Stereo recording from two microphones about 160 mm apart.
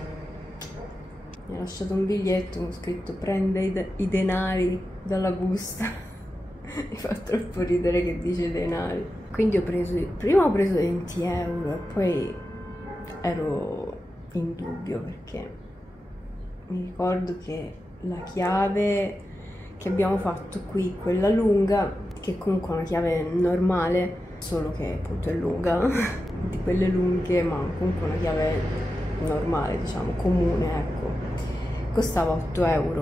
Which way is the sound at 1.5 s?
20° left (ahead or behind).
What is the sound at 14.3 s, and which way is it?
A woman's voice, 20° left (ahead or behind).